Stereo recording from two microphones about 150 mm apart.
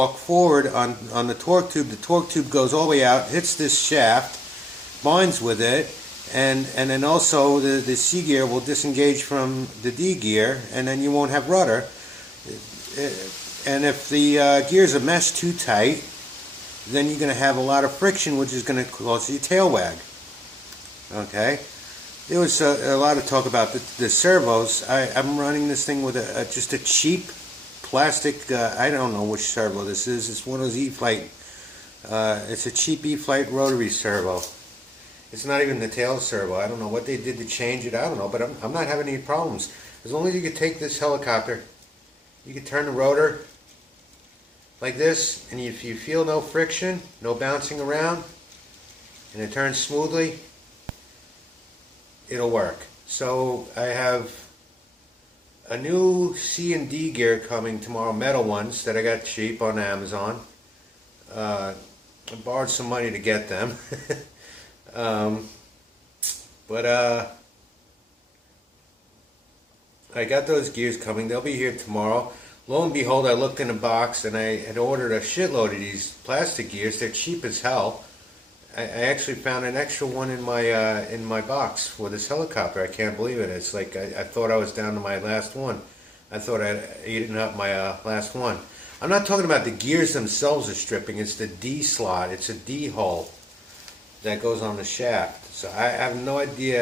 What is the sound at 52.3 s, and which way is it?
A man's voice, 10° right (ahead or behind).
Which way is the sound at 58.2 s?
10° right (ahead or behind).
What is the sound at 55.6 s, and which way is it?
A man's voice, 10° right (ahead or behind).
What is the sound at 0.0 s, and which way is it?
Speech, 15° right (ahead or behind).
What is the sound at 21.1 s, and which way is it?
Speech, 15° right (ahead or behind).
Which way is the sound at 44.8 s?
5° right (ahead or behind).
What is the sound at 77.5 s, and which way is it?
Speech, 10° right (ahead or behind).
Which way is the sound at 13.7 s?
10° right (ahead or behind).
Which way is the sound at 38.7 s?
10° right (ahead or behind).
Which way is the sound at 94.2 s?
10° right (ahead or behind).